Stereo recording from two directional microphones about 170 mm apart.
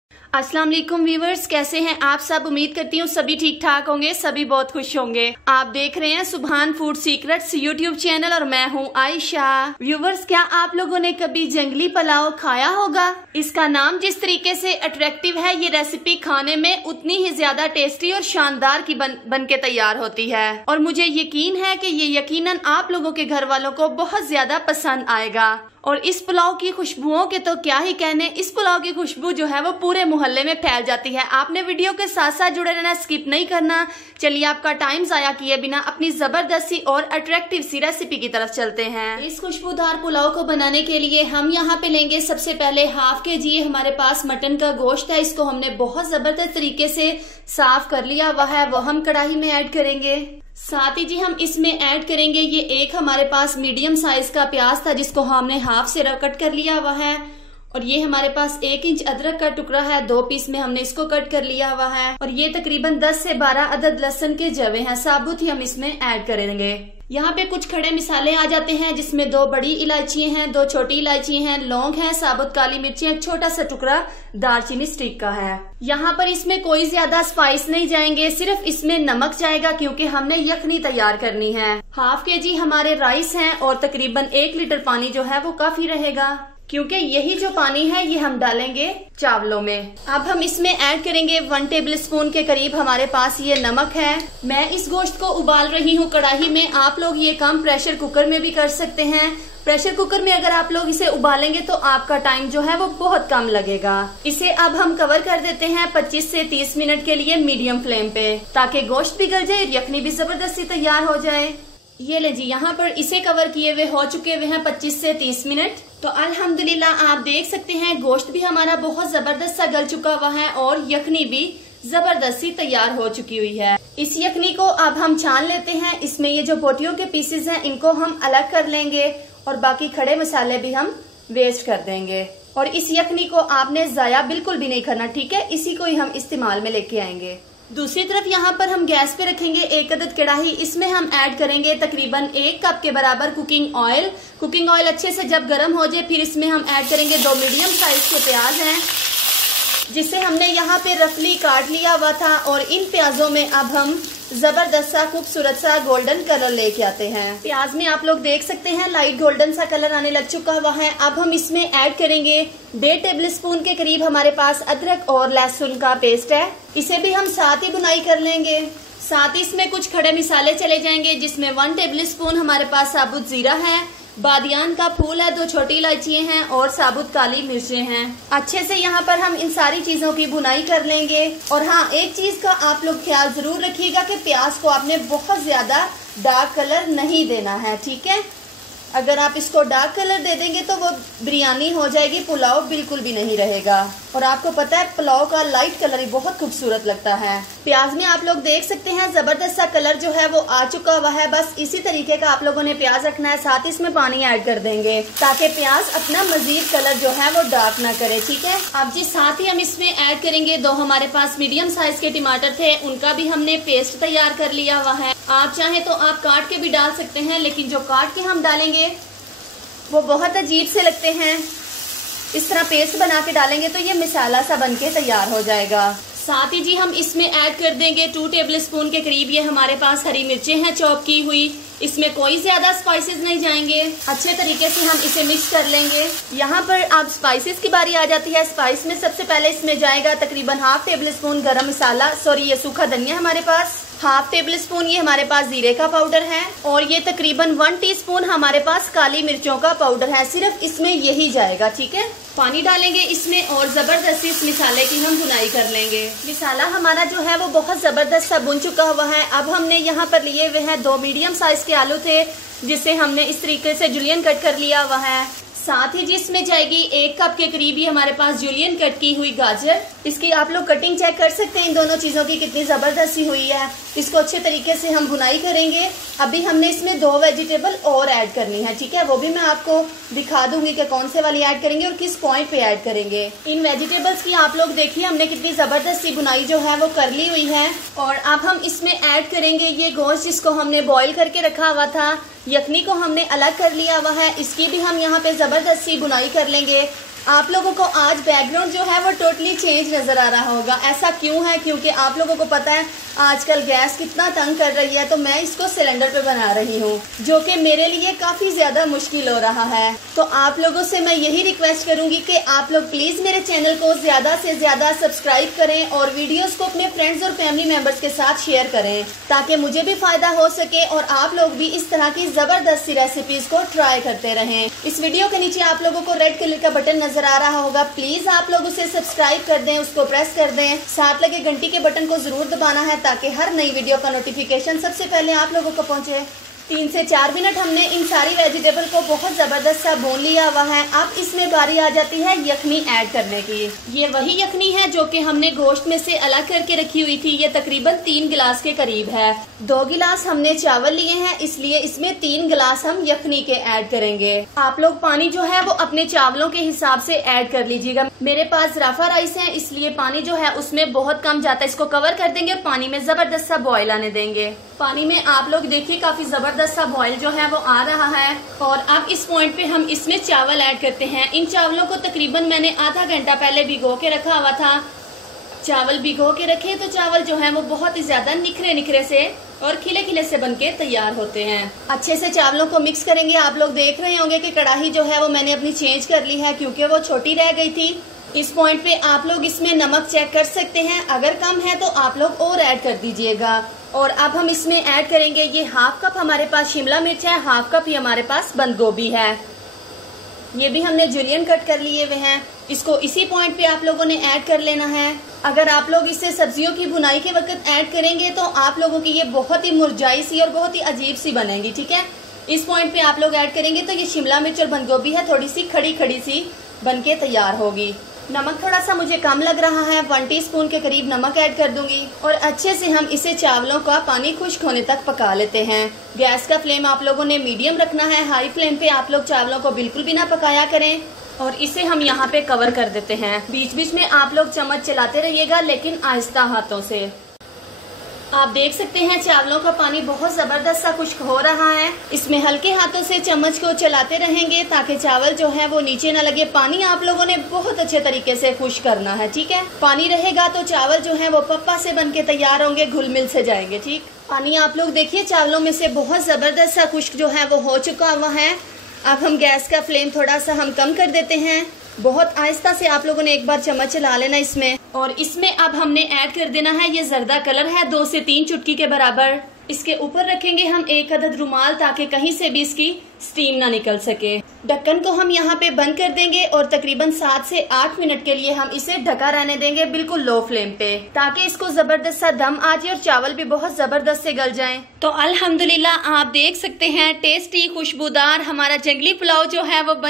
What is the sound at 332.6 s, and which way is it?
Speech, 20° left (ahead or behind).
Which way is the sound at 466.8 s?
40° left (ahead or behind).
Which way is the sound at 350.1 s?
20° left (ahead or behind).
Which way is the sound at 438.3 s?
30° left (ahead or behind).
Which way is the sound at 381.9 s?
15° left (ahead or behind).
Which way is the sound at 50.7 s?
30° left (ahead or behind).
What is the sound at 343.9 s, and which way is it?
A woman's voice, 30° left (ahead or behind).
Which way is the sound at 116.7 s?
45° left (ahead or behind).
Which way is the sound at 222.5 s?
10° left (ahead or behind).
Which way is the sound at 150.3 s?
20° left (ahead or behind).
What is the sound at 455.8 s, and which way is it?
A woman's voice, 50° left (ahead or behind).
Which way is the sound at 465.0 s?
25° left (ahead or behind).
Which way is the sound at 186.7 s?
25° left (ahead or behind).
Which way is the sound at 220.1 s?
10° left (ahead or behind).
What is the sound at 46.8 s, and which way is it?
A woman's voice, 25° left (ahead or behind).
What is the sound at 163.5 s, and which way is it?
A woman's voice, 15° left (ahead or behind).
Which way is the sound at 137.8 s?
25° left (ahead or behind).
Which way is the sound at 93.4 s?
5° left (ahead or behind).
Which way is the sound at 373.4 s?
35° left (ahead or behind).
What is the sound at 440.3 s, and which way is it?
A woman's voice, 15° left (ahead or behind).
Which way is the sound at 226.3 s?
30° left (ahead or behind).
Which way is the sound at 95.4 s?
35° left (ahead or behind).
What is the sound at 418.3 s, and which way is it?
A woman's voice, 10° left (ahead or behind).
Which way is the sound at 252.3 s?
50° left (ahead or behind).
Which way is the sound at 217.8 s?
20° left (ahead or behind).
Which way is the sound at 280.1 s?
20° left (ahead or behind).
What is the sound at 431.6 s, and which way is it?
A woman's voice, 5° left (ahead or behind).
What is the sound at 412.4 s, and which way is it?
A woman's voice, 30° left (ahead or behind).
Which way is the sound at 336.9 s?
20° left (ahead or behind).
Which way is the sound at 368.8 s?
35° left (ahead or behind).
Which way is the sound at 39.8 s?
25° left (ahead or behind).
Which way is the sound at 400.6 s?
15° left (ahead or behind).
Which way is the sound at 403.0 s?
30° left (ahead or behind).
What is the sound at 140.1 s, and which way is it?
A woman's voice, 20° left (ahead or behind).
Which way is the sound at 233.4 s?
35° left (ahead or behind).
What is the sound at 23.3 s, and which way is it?
A woman's voice, centre (ahead or behind).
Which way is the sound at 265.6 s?
20° left (ahead or behind).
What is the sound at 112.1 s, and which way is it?
A woman's voice, 30° left (ahead or behind).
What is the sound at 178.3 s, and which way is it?
A woman's voice, 5° left (ahead or behind).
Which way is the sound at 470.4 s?
45° left (ahead or behind).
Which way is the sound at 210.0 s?
30° left (ahead or behind).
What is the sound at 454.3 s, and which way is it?
A woman's voice, 20° left (ahead or behind).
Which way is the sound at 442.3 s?
30° left (ahead or behind).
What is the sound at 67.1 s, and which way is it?
A woman's voice, 35° left (ahead or behind).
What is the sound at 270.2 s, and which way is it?
A woman's voice, 10° left (ahead or behind).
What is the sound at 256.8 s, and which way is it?
Speech, 10° left (ahead or behind).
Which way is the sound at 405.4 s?
10° left (ahead or behind).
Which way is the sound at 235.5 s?
20° left (ahead or behind).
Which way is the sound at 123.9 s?
10° left (ahead or behind).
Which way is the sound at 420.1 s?
25° left (ahead or behind).